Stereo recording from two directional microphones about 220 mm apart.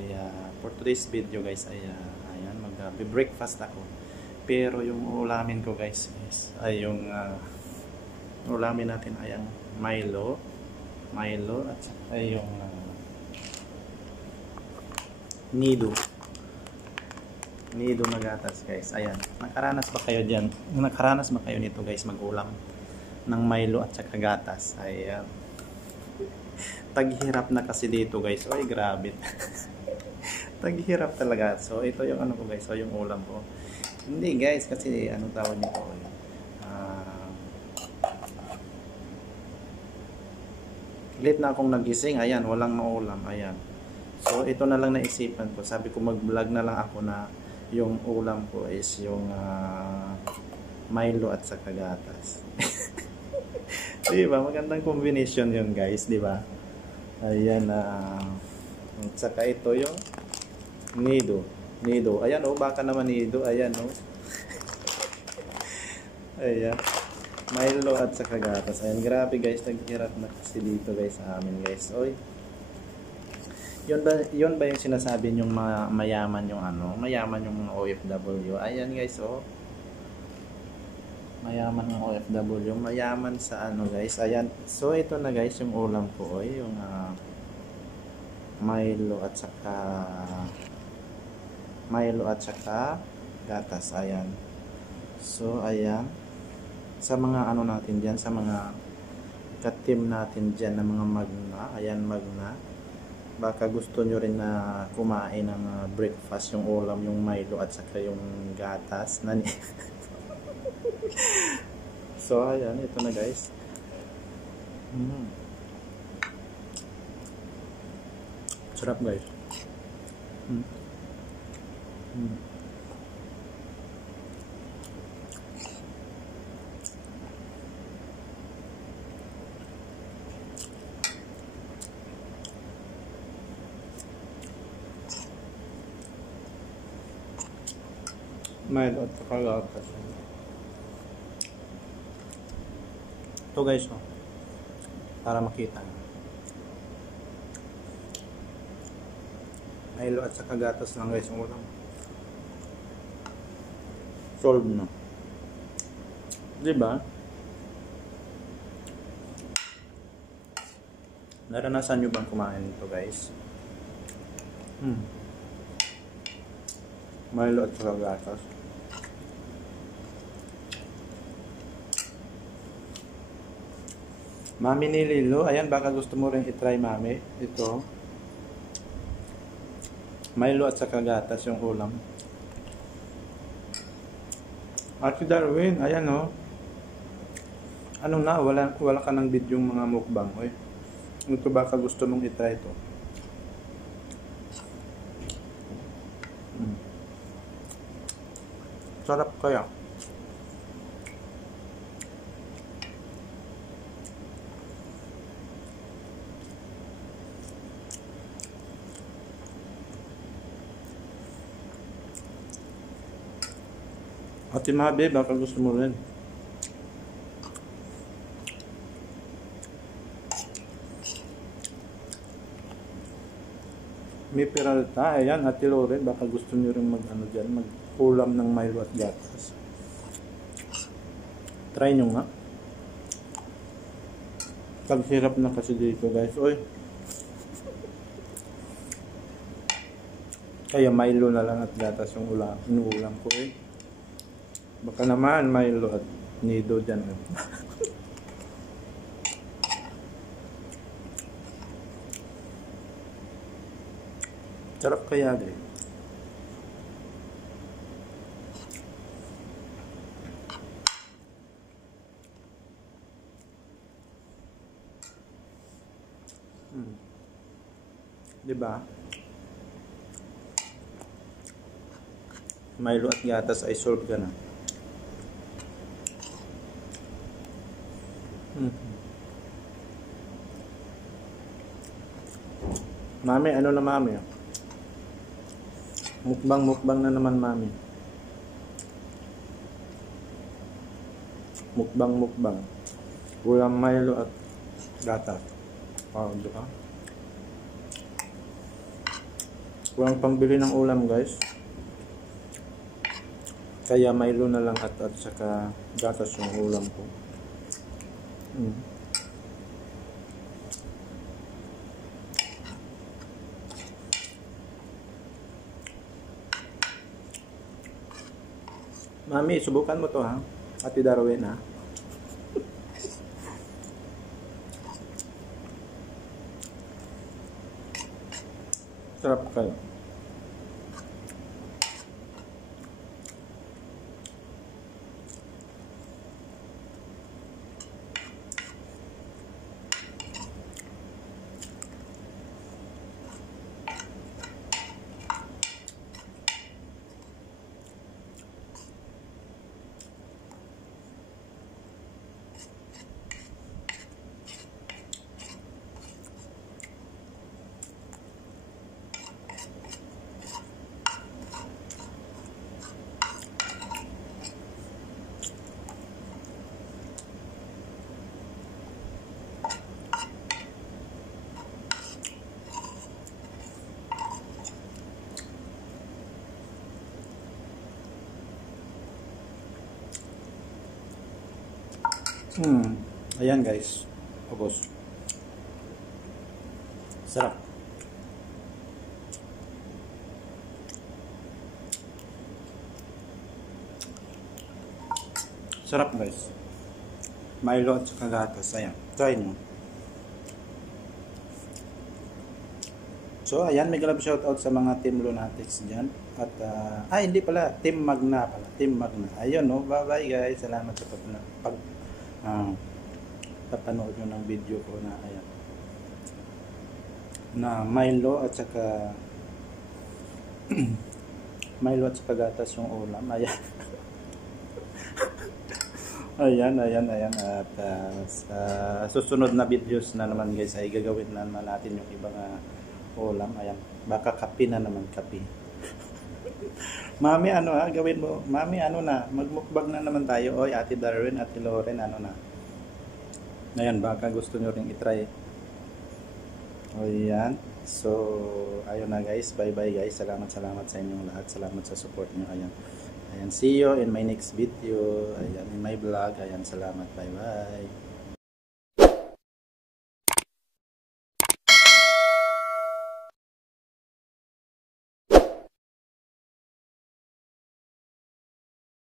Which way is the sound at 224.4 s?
5° right (ahead or behind).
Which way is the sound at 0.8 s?
Centre (ahead or behind).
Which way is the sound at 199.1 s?
Centre (ahead or behind).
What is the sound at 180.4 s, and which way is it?
Speech, 5° right (ahead or behind).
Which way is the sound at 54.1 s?
5° right (ahead or behind).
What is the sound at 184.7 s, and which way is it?
Speech, 5° right (ahead or behind).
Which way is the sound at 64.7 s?
20° left (ahead or behind).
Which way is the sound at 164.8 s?
5° right (ahead or behind).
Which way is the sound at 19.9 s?
10° right (ahead or behind).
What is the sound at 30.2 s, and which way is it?
Speech, 5° right (ahead or behind).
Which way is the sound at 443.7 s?
Centre (ahead or behind).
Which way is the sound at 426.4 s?
5° right (ahead or behind).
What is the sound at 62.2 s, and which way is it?
Speech, centre (ahead or behind).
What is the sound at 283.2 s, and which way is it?
Speech, 5° right (ahead or behind).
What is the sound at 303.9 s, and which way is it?
Speech, 5° right (ahead or behind).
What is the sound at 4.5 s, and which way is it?
Speech, centre (ahead or behind).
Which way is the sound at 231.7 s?
5° right (ahead or behind).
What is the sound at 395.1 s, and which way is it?
Drip, centre (ahead or behind).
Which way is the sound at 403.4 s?
Centre (ahead or behind).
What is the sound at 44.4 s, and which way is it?
Speech, centre (ahead or behind).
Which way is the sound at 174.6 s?
5° right (ahead or behind).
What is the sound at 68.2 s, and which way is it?
Speech, centre (ahead or behind).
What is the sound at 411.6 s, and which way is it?
A man's voice, 5° right (ahead or behind).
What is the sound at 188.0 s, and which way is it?
A man's voice, 5° right (ahead or behind).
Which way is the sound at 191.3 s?
5° right (ahead or behind).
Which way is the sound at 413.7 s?
5° right (ahead or behind).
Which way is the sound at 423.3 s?
5° right (ahead or behind).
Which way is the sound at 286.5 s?
Centre (ahead or behind).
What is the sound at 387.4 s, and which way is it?
A man's voice, centre (ahead or behind).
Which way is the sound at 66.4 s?
Centre (ahead or behind).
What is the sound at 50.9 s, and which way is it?
Speech, centre (ahead or behind).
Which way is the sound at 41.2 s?
Centre (ahead or behind).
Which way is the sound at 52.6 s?
Centre (ahead or behind).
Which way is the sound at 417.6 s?
Centre (ahead or behind).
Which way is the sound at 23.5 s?
Centre (ahead or behind).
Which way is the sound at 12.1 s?
15° right (ahead or behind).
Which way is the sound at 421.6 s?
Centre (ahead or behind).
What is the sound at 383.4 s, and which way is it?
Speech, 10° right (ahead or behind).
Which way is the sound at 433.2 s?
Centre (ahead or behind).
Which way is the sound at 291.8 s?
10° left (ahead or behind).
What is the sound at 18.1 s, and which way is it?
Speech, 5° left (ahead or behind).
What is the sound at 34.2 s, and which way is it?
Speech, centre (ahead or behind).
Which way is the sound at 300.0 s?
Centre (ahead or behind).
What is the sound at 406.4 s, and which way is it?
A man's voice, 5° right (ahead or behind).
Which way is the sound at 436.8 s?
Centre (ahead or behind).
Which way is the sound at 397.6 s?
5° right (ahead or behind).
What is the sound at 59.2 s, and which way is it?
Speech, centre (ahead or behind).